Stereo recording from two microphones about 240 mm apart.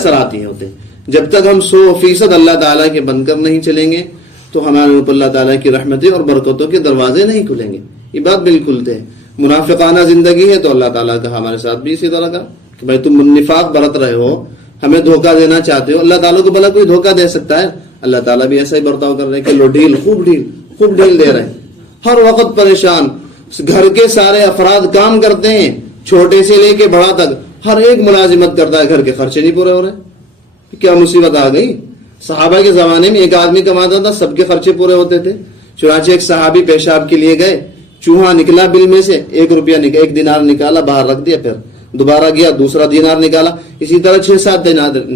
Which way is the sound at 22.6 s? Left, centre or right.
Left.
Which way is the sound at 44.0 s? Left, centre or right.
Left.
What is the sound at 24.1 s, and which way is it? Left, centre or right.
Speech, left.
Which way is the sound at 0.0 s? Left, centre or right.
Left.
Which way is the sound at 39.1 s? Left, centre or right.
Left.